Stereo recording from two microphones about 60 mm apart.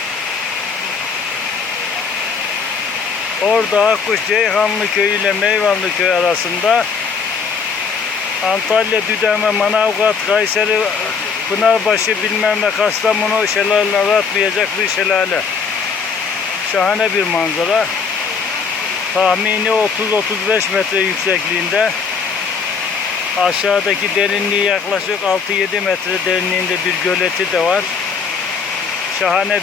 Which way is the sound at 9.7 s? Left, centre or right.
Centre.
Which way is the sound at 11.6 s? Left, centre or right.
Centre.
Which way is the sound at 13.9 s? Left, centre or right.
Centre.